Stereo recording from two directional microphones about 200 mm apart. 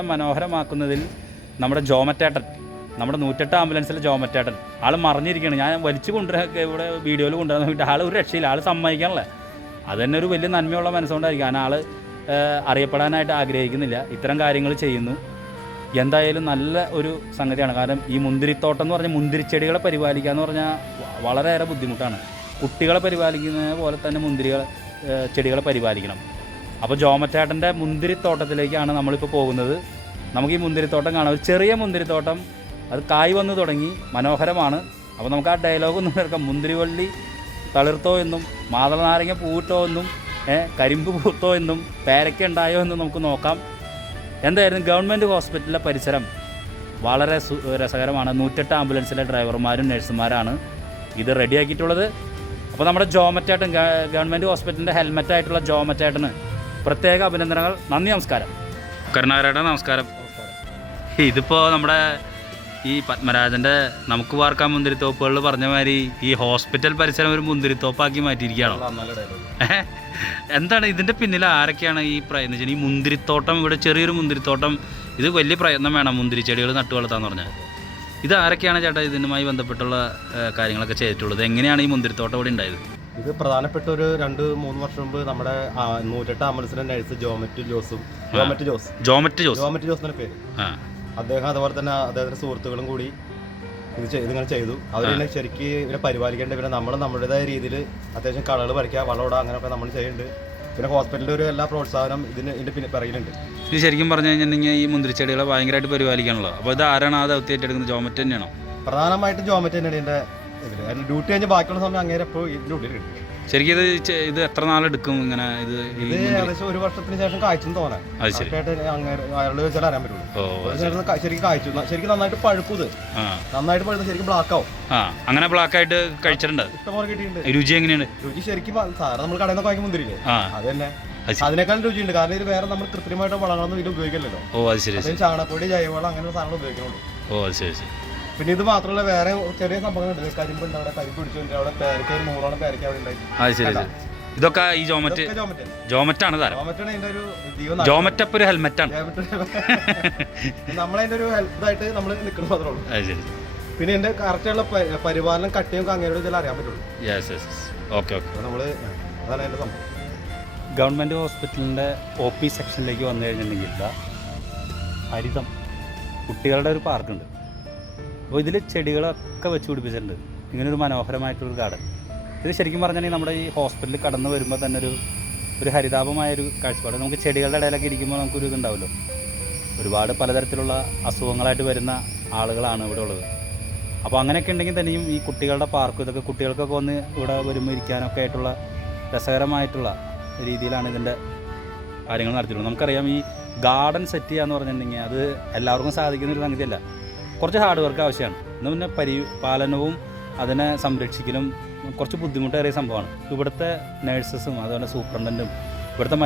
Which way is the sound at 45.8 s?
15° right (ahead or behind).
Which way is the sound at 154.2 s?
Centre (ahead or behind).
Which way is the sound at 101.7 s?
5° right (ahead or behind).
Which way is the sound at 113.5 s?
10° right (ahead or behind).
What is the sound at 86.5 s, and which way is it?
Speech, 5° right (ahead or behind).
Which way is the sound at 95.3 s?
25° right (ahead or behind).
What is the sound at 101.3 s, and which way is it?
Speech, 25° right (ahead or behind).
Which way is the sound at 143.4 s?
15° right (ahead or behind).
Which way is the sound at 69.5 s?
5° right (ahead or behind).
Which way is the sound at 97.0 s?
25° right (ahead or behind).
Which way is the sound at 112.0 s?
5° right (ahead or behind).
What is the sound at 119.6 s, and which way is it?
Speech, 5° right (ahead or behind).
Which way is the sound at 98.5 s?
Centre (ahead or behind).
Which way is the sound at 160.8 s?
15° right (ahead or behind).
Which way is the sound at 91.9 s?
25° right (ahead or behind).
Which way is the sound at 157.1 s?
Centre (ahead or behind).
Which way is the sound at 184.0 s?
15° right (ahead or behind).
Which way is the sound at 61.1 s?
5° right (ahead or behind).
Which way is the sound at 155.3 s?
25° right (ahead or behind).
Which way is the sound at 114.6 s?
10° right (ahead or behind).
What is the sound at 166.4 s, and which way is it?
Speech, 15° right (ahead or behind).